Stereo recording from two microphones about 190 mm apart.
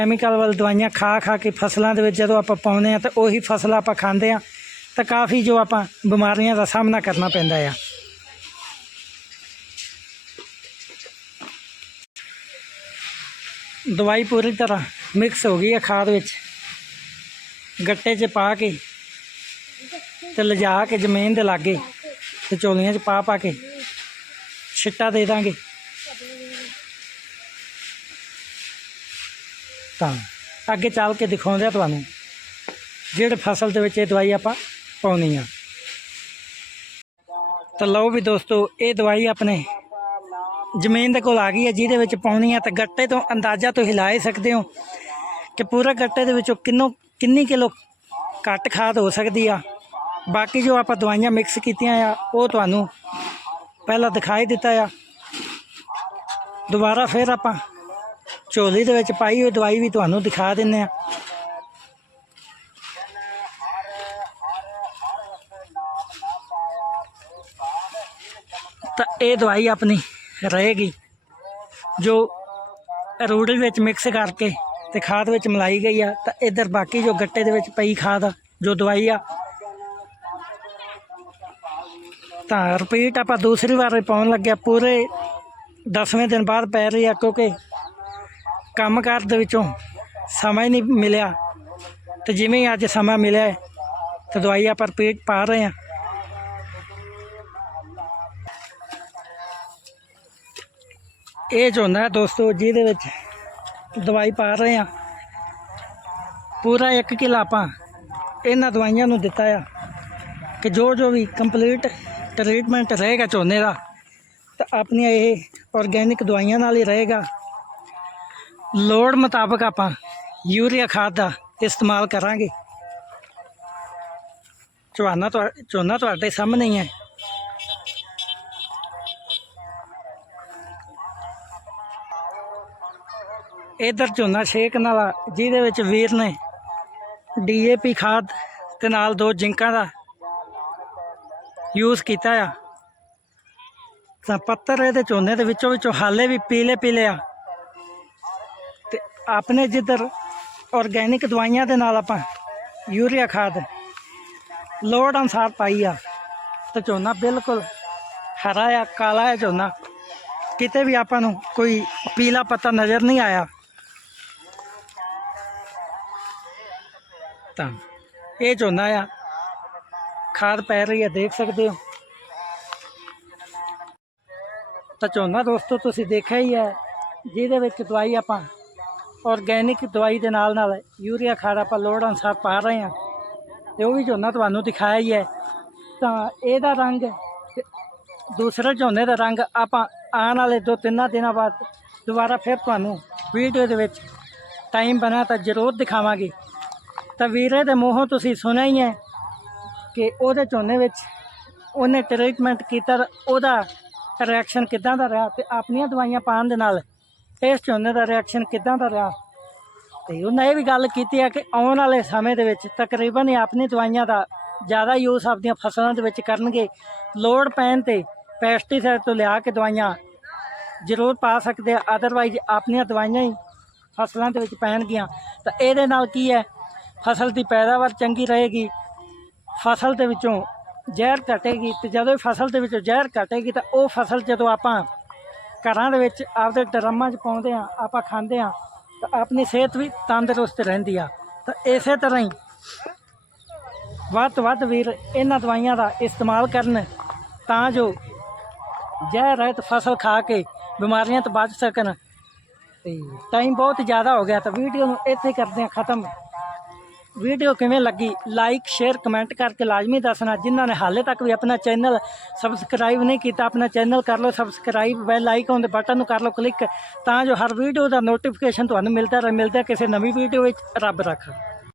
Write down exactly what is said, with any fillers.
Chemical ਵਾਲੀ ਦਵਾਈਆਂ ਖਾ ਖਾ ਕੇ ਫਸਲਾਂ ਦੇ ਵਿੱਚ ਜਦੋਂ ਆਪਾਂ ਪਾਉਂਦੇ ਹਾਂ ਤਾਂ ਉਹੀ ਫਸਲ ਆਪਾਂ ਖਾਂਦੇ ਹਾਂ ਤਾਂ ਕਾਫੀ ਜੋ ਆਪਾਂ ਬਿਮਾਰੀਆਂ ਦਾ ਸਾਹਮਣਾ ਕਰਨਾ ਪੈਂਦਾ ਆ। ਦਵਾਈ ਪੂਰੀ ਤਰ੍ਹਾਂ ਮਿਕਸ ਹੋ ਗਈ ਹੈ ਖਾਦ ਵਿੱਚ, ਗੱਟੇ 'ਚ ਪਾ ਕੇ ਤੇ ਲਿਜਾ ਕੇ ਜ਼ਮੀਨ ਦੇ ਲਾਗੇ ਤੇ ਝੋਲੀਆਂ 'ਚ ਪਾ ਪਾ ਕੇ ਛਿੱਟਾ ਦੇ ਦਾਂਗੇ ਤਾਂ ਅੱਗੇ ਚੱਲ ਕੇ ਦਿਖਾਉਂਦੇ ਆ ਤੁਹਾਨੂੰ ਜਿਹੜੇ ਫਸਲ ਦੇ ਵਿੱਚ ਇਹ ਦਵਾਈ ਆਪਾਂ ਪਾਉਣੀ ਆ। ਤਾਂ ਲਓ ਵੀ ਦੋਸਤੋ, ਇਹ ਦਵਾਈ ਆਪਣੇ ਜ਼ਮੀਨ ਦੇ ਕੋਲ ਆ ਗਈ ਹੈ ਜਿਹਦੇ ਵਿੱਚ ਪਾਉਣੀ ਆ। ਤਾਂ ਗੱਟੇ ਤੋਂ ਅੰਦਾਜ਼ਾ ਤੁਸੀਂ ਲਾ ਹੀ ਸਕਦੇ ਹੋ ਕਿ ਪੂਰੇ ਗੱਟੇ ਦੇ ਵਿੱਚੋਂ ਕਿੰਨੋ ਕਿੰਨੀ ਕਿਲੋ ਘੱਟ ਖਾਦ ਹੋ ਸਕਦੀ ਆ। ਬਾਕੀ ਜੋ ਆਪਾਂ ਦਵਾਈਆਂ ਮਿਕਸ ਕੀਤੀਆਂ ਆ ਉਹ ਤੁਹਾਨੂੰ ਪਹਿਲਾਂ ਦਿਖਾਈ ਦਿੱਤਾ ਆ। ਦੁਬਾਰਾ ਫਿਰ ਆਪਾਂ ਝੋਲੀ ਦੇ ਵਿੱਚ ਪਾਈ ਹੋਈ ਦਵਾਈ ਵੀ ਤੁਹਾਨੂੰ ਦਿਖਾ ਦਿੰਦੇ ਆ। ਤਾਂ ਇਹ ਦਵਾਈ ਆਪਣੀ ਰਹੇਗੀ ਜੋ ਰੂੜੀ ਵਿੱਚ ਮਿਕਸ ਕਰਕੇ ਤੇ ਖਾਦ ਵਿੱਚ ਮਿਲਾਈ ਗਈ ਆ। ਤਾਂ ਇੱਧਰ ਬਾਕੀ ਜੋ ਗੱਟੇ ਦੇ ਵਿੱਚ ਪਈ ਖਾਦ ਆ ਜੋ ਦਵਾਈ ਆ, ਤਾਂ ਰਿਪੀਟ ਆਪਾਂ ਦੂਸਰੀ ਵਾਰ ਪਾਉਣ ਲੱਗਿਆ। ਪੂਰੇ ਦਸਵੇਂ ਦਿਨ ਬਾਅਦ ਪੈ ਰਹੀ ਆ ਕਿਉਂਕਿ ਕੰਮ ਕਾਰ ਦੇ ਵਿੱਚੋਂ ਸਮਾਂ ਹੀ ਨਹੀਂ ਮਿਲਿਆ। ਤੇ ਜਿਵੇਂ ਅੱਜ ਸਮਾਂ ਮਿਲਿਆ ਤਾਂ ਦਵਾਈ ਆਪਾਂ ਰਿਪੀਟ ਪਾ ਰਹੇ ਹਾਂ। ਇਹ ਝੋਨਾ ਦੋਸਤੋ ਜਿਹਦੇ ਵਿੱਚ ਦਵਾਈ ਪਾ ਰਹੇ ਹਾਂ, ਪੂਰਾ ਇੱਕ ਕਿੱਲਾ ਆਪਾਂ ਇਹਨਾਂ ਦਵਾਈਆਂ ਨੂੰ ਦਿੱਤਾ ਆ ਕਿ ਜੋ ਜੋ ਵੀ ਕੰਪਲੀਟ ਟਰੀਟਮੈਂਟ ਰਹੇਗਾ ਝੋਨੇ ਦਾ ਤਾਂ ਆਪਣੀਆਂ ਇਹ ਔਰਗੈਨਿਕ ਦਵਾਈਆਂ ਨਾਲ ਹੀ ਰਹੇਗਾ। ਲੋੜ ਮੁਤਾਬਕ ਆਪਾਂ ਯੂਰੀਆ ਖਾਦ ਦਾ ਇਸਤੇਮਾਲ ਕਰਾਂਗੇ। ਝੋਨਾ ਤੁਹਾ ਝੋਨਾ ਤੁਹਾਡੇ ਸਾਹਮਣੇ ਹੀ ਹੈ। ਇੱਧਰ ਝੋਨਾ ਛੇਕ ਨਾਲ ਜਿਹਦੇ ਵਿੱਚ ਵੀਰ ਨੇ ਡੀ ਏ ਪੀ ਖਾਦ ਤੇ ਨਾਲ ਦੋ ਜਿੰਕਾਂ ਦਾ ਯੂਜ਼ ਕੀਤਾ ਆ। ਤਾਂ ਪੱਤਰ ਇਹਦੇ ਝੋਨੇ ਦੇ ਵਿੱਚੋਂ ਵਿੱਚੋਂ ਹਾਲੇ ਵੀ ਪੀਲੇ ਪੀਲੇ ਆ। ਤੇ ਆਪਣੇ ਜਿੱਧਰ ਔਰਗੈਨਿਕ ਦਵਾਈਆਂ ਦੇ ਨਾਲ ਆਪਾਂ ਯੂਰੀਆ ਖਾਦ ਲੋੜ ਅਨੁਸਾਰ ਪਾਈ ਆ ਤਾਂ ਝੋਨਾ ਬਿਲਕੁਲ ਹਰਾ ਆ, ਕਾਲਾ ਹੈ ਝੋਨਾ। ਕਿਤੇ ਵੀ ਆਪਾਂ ਨੂੰ ਕੋਈ ਪੀਲਾ ਪੱਤਾ ਨਜ਼ਰ ਨਹੀਂ ਆਇਆ। ਤਾਂ ਇਹ ਝੋਨਾ ਆ, ਖਾਦ ਪੈ ਰਹੀ ਹੈ, ਦੇਖ ਸਕਦੇ ਹੋ। ਤਾਂ ਝੋਨਾ ਦੋਸਤੋ ਤੁਸੀਂ ਦੇਖਿਆ ਹੀ ਹੈ ਜਿਹਦੇ ਵਿੱਚ ਦਵਾਈ ਆਪਾਂ ਔਰਗੈਨਿਕ ਦਵਾਈ ਦੇ ਨਾਲ ਨਾਲ ਯੂਰੀਆ ਖਾਦ ਆਪਾਂ ਲੋੜ ਅਨੁਸਾਰ ਪਾ ਰਹੇ ਹਾਂ। ਤੇ ਉਹ ਵੀ ਝੋਨਾ ਤੁਹਾਨੂੰ ਦਿਖਾਇਆ ਹੀ ਹੈ। ਤਾਂ ਇਹਦਾ ਰੰਗ ਦੂਸਰੇ ਝੋਨੇ ਦਾ ਰੰਗ ਆਪਾਂ ਆਉਣ ਵਾਲੇ ਦੋ ਤਿੰਨਾਂ ਦਿਨਾਂ ਬਾਅਦ ਦੁਬਾਰਾ ਫਿਰ ਤੁਹਾਨੂੰ ਵੀਡੀਓ ਦੇ ਵਿੱਚ ਟਾਈਮ ਬਣਾ ਤਾਂ ਜ਼ਰੂਰ ਦਿਖਾਵਾਂਗੇ। ਤਾਂ ਵੀਰੇ ਦੇ ਮੂੰਹੋਂ ਤੁਸੀਂ ਸੁਣਿਆ ਹੀ ਹੈ ਕਿ ਉਹਦੇ ਝੋਨੇ ਵਿੱਚ ਉਹਨੇ ਟਰੀਟਮੈਂਟ ਕੀਤਾ, ਉਹਦਾ ਰਿਐਕਸ਼ਨ ਕਿੱਦਾਂ ਦਾ ਰਿਹਾ ਤੇ ਆਪਣੀਆਂ ਦਵਾਈਆਂ ਪਾਉਣ ਦੇ ਨਾਲ ਇਸ ਝੋਨੇ ਦਾ ਰਿਐਕਸ਼ਨ ਕਿੱਦਾਂ ਦਾ ਰਿਹਾ। ਤੇ ਉਹਨੇ ਇਹ ਵੀ ਗੱਲ ਕੀਤੀ ਹੈ ਕਿ ਆਉਣ ਵਾਲੇ ਸਮੇਂ ਦੇ ਵਿੱਚ ਤਕਰੀਬਨ ਹੀ ਆਪਣੀ ਦਵਾਈਆਂ ਦਾ ਜ਼ਿਆਦਾ ਯੂਜ਼ ਆਪਣੀਆਂ ਫਸਲਾਂ ਦੇ ਵਿੱਚ ਕਰਨਗੇ। ਲੋੜ ਪੈਣ 'ਤੇ ਪੈਸਟੀਸਾਈਡ ਤੋਂ ਲਿਆ ਕੇ ਦਵਾਈਆਂ ਜ਼ਰੂਰ ਪਾ ਸਕਦੇ ਆ, ਅਦਰਵਾਈਜ਼ ਆਪਣੀਆਂ ਦਵਾਈਆਂ ਹੀ ਫਸਲਾਂ ਦੇ ਵਿੱਚ ਪੈਣਗੀਆਂ। ਤਾਂ ਇਹਦੇ ਨਾਲ ਕੀ ਹੈ, ਫਸਲ ਦੀ ਪੈਦਾਵਾਰ ਚੰਗੀ ਰਹੇਗੀ, ਫਸਲ ਦੇ ਵਿੱਚੋਂ ਜ਼ਹਿਰ ਘਟੇਗੀ। ਅਤੇ ਜਦੋਂ ਫਸਲ ਦੇ ਵਿੱਚੋਂ ਜ਼ਹਿਰ ਘਟੇਗੀ ਤਾਂ ਉਹ ਫਸਲ ਜਦੋਂ ਆਪਾਂ ਘਰਾਂ ਦੇ ਵਿੱਚ ਆਪਦੇ ਡਰਮਾਂ 'ਚ ਪਾਉਂਦੇ ਹਾਂ, ਆਪਾਂ ਖਾਂਦੇ ਹਾਂ ਤਾਂ ਆਪਣੀ ਸਿਹਤ ਵੀ ਤੰਦਰੁਸਤ ਰਹਿੰਦੀ ਆ। ਤਾਂ ਇਸੇ ਤਰ੍ਹਾਂ ਹੀ ਵੱਧ ਤੋਂ ਵੱਧ ਵੀਰ ਇਹਨਾਂ ਦਵਾਈਆਂ ਦਾ ਇਸਤੇਮਾਲ ਕਰਨ ਤਾਂ ਜੋ ਜ਼ਹਿਰ ਰਹਿਤ ਫਸਲ ਖਾ ਕੇ ਬਿਮਾਰੀਆਂ ਤੋਂ ਬਚ ਸਕਣ। ਅਤੇ ਟਾਈਮ ਬਹੁਤ ਜ਼ਿਆਦਾ ਹੋ ਗਿਆ ਤਾਂ ਵੀਡੀਓ ਨੂੰ ਇੱਥੇ ਕਰਦੇ ਹਾਂ ਖ਼ਤਮ। ਵੀਡੀਓ ਕਿਵੇਂ ਲੱਗੀ ਲਾਈਕ ਸ਼ੇਅਰ ਕਮੈਂਟ ਕਰਕੇ ਲਾਜ਼ਮੀ ਦੱਸਣਾ। ਜਿਨ੍ਹਾਂ ਨੇ ਹਾਲੇ ਤੱਕ ਵੀ ਆਪਣਾ ਚੈਨਲ ਸਬਸਕ੍ਰਾਈਬ ਨਹੀਂ ਕੀਤਾ, ਆਪਣਾ ਚੈਨਲ ਕਰ ਲਓ ਸਬਸਕ੍ਰਾਈਬ, ਬੈਲ ਆਈਕਨ ਦੇ ਬਟਨ ਨੂੰ ਕਰ ਲਓ ਕਲਿੱਕ ਤਾਂ ਜੋ ਹਰ ਵੀਡੀਓ ਦਾ ਨੋਟੀਫਿਕੇਸ਼ਨ ਤੁਹਾਨੂੰ ਮਿਲਦਾ ਰਹੇ। ਮਿਲਦਾ ਕਿਸੇ ਨਵੀਂ ਵੀਡੀਓ ਵਿੱਚ। ਰੱਬ ਰੱਖਾ।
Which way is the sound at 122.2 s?
20° left (ahead or behind).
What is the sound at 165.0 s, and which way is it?
Music, 45° left (ahead or behind).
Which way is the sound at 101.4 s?
5° right (ahead or behind).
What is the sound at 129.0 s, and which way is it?
Synthetic singing, 45° right (ahead or behind).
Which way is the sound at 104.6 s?
15° left (ahead or behind).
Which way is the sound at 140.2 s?
45° left (ahead or behind).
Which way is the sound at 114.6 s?
35° left (ahead or behind).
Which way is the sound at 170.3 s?
Centre (ahead or behind).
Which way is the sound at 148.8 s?
10° right (ahead or behind).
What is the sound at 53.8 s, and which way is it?
Speech, 10° right (ahead or behind).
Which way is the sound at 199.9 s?
10° right (ahead or behind).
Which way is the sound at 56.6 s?
10° right (ahead or behind).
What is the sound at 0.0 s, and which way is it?
Speech, 15° right (ahead or behind).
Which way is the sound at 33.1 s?
10° right (ahead or behind).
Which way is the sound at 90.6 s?
10° right (ahead or behind).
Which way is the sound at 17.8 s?
5° right (ahead or behind).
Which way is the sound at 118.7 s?
10° right (ahead or behind).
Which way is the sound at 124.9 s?
Centre (ahead or behind).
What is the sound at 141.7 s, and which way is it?
Speech, 10° right (ahead or behind).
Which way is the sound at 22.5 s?
5° left (ahead or behind).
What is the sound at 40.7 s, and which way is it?
A man's voice, 5° right (ahead or behind).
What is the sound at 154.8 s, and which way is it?
Speech, 10° right (ahead or behind).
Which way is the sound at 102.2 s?
15° left (ahead or behind).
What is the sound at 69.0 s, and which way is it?
Speech, 5° right (ahead or behind).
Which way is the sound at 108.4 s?
15° left (ahead or behind).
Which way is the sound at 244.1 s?
10° right (ahead or behind).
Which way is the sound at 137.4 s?
10° right (ahead or behind).